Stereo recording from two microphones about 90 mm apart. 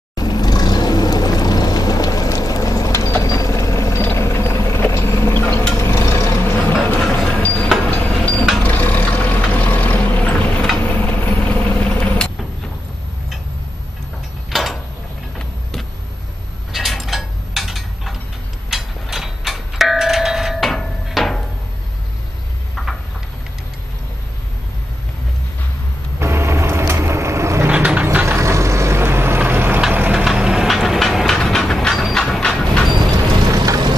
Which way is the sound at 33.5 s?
40° right (ahead or behind).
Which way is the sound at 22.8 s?
Centre (ahead or behind).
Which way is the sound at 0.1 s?
45° left (ahead or behind).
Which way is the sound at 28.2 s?
30° right (ahead or behind).